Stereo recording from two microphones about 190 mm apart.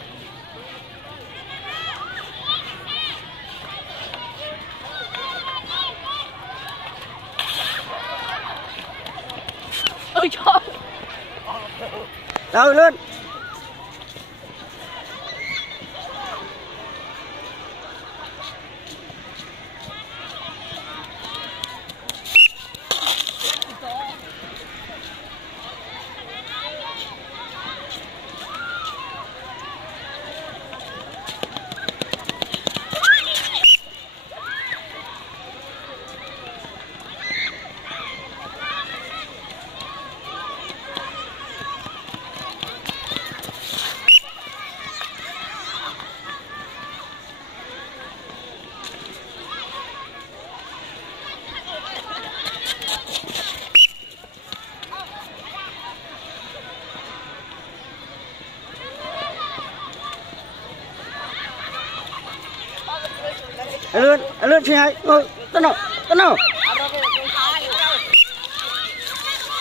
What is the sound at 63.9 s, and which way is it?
Speech, 15° right (ahead or behind).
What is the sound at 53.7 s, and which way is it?
Basketball bounce, 15° right (ahead or behind).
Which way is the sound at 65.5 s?
5° right (ahead or behind).